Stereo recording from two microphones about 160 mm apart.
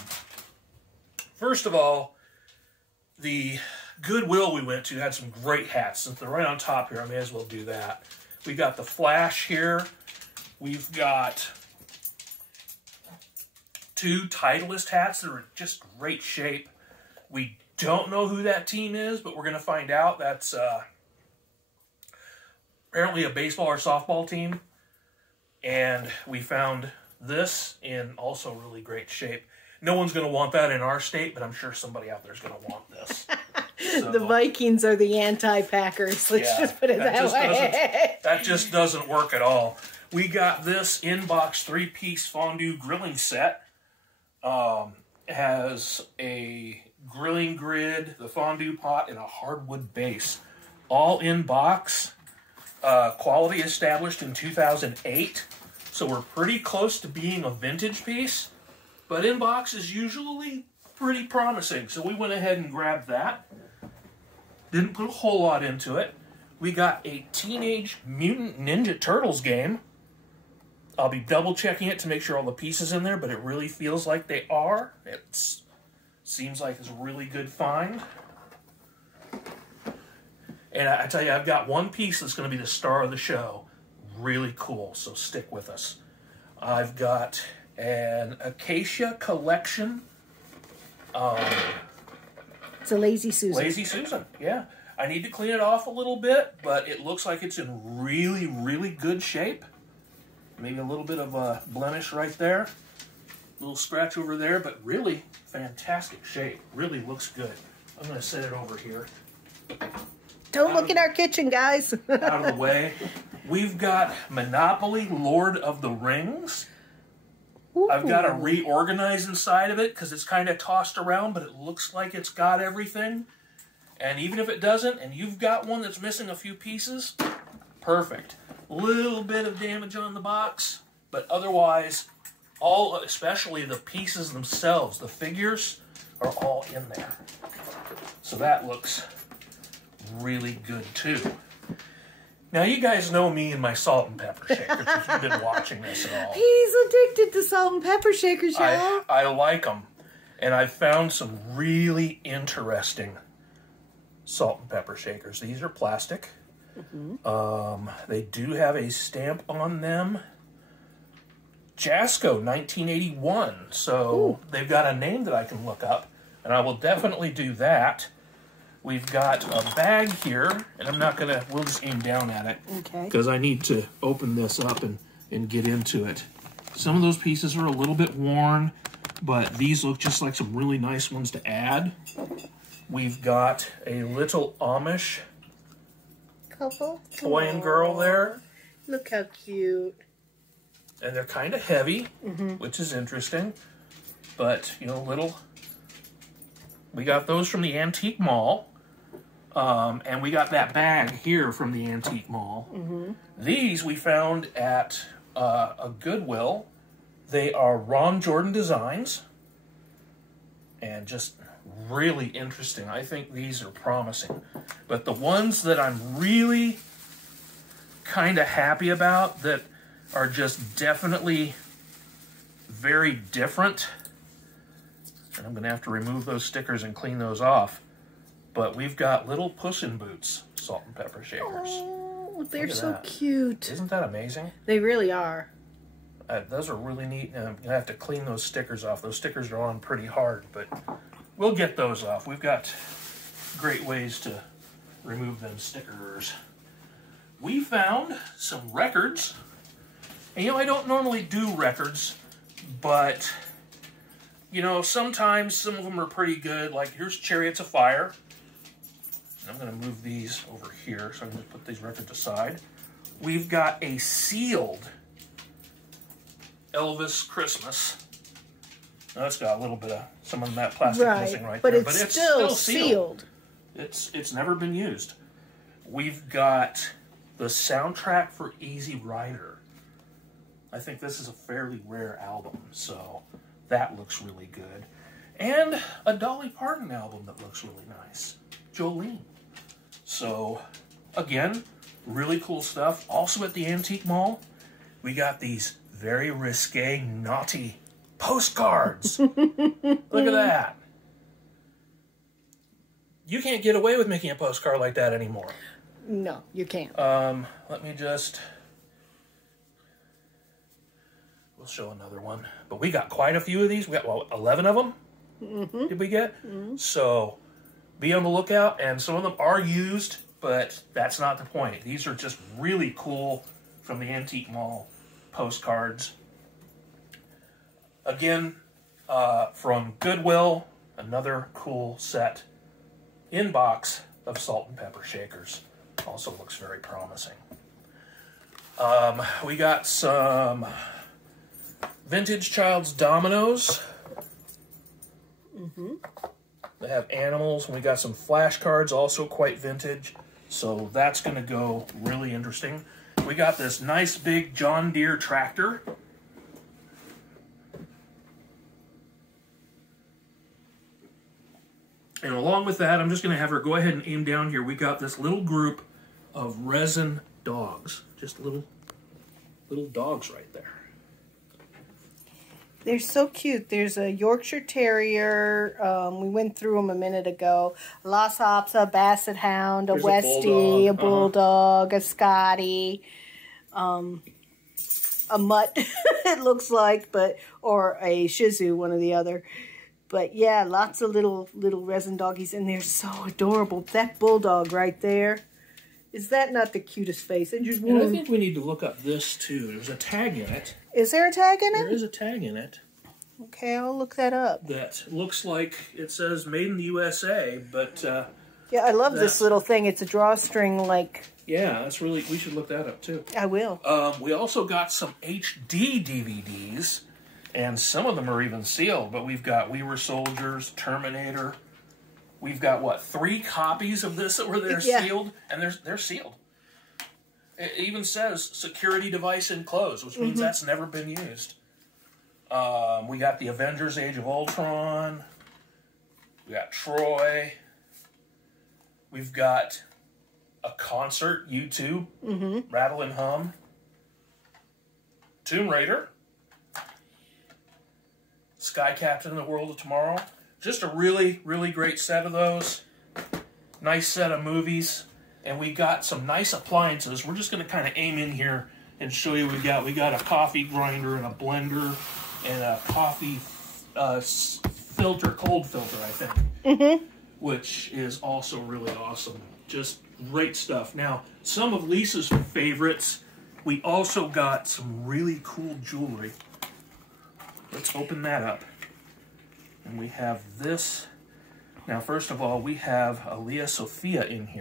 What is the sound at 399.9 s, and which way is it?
Speech, 45° right (ahead or behind).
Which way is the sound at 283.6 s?
Centre (ahead or behind).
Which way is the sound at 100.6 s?
15° right (ahead or behind).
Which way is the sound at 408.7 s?
10° right (ahead or behind).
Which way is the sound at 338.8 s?
10° right (ahead or behind).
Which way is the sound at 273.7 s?
25° right (ahead or behind).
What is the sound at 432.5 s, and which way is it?
Speech, 10° right (ahead or behind).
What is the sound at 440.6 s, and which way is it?
Speech, 25° right (ahead or behind).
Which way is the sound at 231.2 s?
10° right (ahead or behind).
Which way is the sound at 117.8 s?
25° right (ahead or behind).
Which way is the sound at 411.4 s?
55° right (ahead or behind).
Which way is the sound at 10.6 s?
10° left (ahead or behind).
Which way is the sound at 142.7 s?
15° right (ahead or behind).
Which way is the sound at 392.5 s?
5° left (ahead or behind).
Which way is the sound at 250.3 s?
5° right (ahead or behind).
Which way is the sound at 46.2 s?
10° right (ahead or behind).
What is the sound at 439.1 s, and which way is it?
Speech, 10° right (ahead or behind).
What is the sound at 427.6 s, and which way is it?
Speech, 10° right (ahead or behind).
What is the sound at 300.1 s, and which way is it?
Speech, 20° right (ahead or behind).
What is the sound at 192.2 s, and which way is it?
Speech, 5° right (ahead or behind).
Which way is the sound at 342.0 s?
15° right (ahead or behind).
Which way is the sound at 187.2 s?
15° right (ahead or behind).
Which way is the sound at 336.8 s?
20° right (ahead or behind).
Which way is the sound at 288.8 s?
25° right (ahead or behind).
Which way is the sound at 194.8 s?
10° right (ahead or behind).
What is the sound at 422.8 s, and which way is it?
Speech, 10° right (ahead or behind).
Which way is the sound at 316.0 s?
40° right (ahead or behind).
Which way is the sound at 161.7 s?
15° right (ahead or behind).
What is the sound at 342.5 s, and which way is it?
Speech, 30° right (ahead or behind).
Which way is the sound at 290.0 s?
Centre (ahead or behind).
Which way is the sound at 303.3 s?
40° right (ahead or behind).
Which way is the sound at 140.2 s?
5° right (ahead or behind).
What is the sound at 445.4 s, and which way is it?
Speech, 20° right (ahead or behind).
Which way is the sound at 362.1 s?
10° right (ahead or behind).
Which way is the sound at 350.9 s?
35° right (ahead or behind).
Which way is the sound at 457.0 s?
50° right (ahead or behind).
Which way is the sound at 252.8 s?
10° right (ahead or behind).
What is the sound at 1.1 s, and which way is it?
Speech, 10° right (ahead or behind).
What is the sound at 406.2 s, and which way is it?
Speech, 20° right (ahead or behind).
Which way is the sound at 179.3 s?
50° right (ahead or behind).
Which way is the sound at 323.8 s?
10° right (ahead or behind).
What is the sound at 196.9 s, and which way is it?
Speech, 10° right (ahead or behind).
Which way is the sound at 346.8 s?
30° right (ahead or behind).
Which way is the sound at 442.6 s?
20° right (ahead or behind).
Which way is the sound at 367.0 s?
25° right (ahead or behind).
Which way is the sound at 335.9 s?
20° right (ahead or behind).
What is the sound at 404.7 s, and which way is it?
Speech, 40° right (ahead or behind).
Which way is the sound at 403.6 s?
Centre (ahead or behind).